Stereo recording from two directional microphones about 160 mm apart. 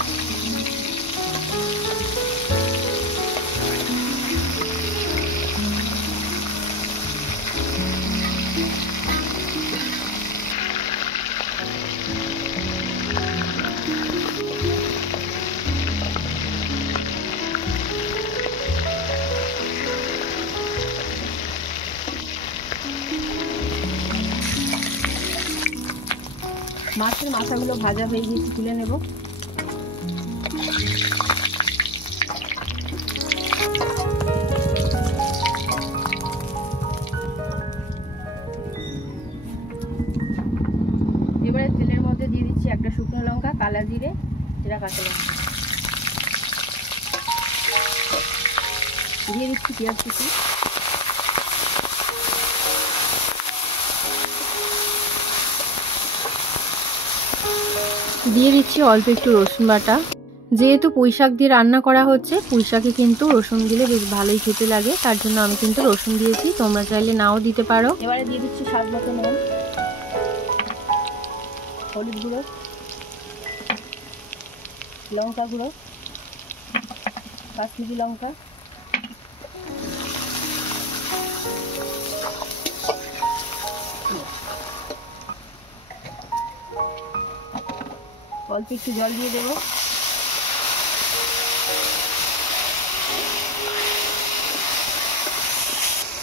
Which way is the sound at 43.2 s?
60° left (ahead or behind).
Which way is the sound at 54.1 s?
35° left (ahead or behind).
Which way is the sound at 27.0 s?
40° left (ahead or behind).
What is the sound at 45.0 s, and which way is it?
Speech, 35° left (ahead or behind).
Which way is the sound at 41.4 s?
65° left (ahead or behind).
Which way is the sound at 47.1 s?
35° left (ahead or behind).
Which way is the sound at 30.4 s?
30° left (ahead or behind).